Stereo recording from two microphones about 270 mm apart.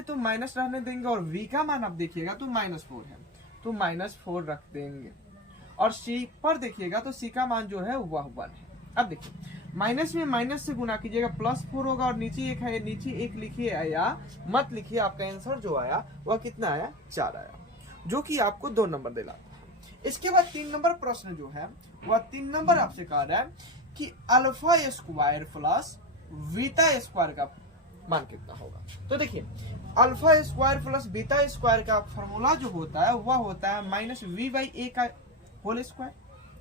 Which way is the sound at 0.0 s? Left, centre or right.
Centre.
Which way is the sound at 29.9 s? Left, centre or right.
Centre.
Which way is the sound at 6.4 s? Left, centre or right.
Centre.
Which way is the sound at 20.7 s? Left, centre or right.
Centre.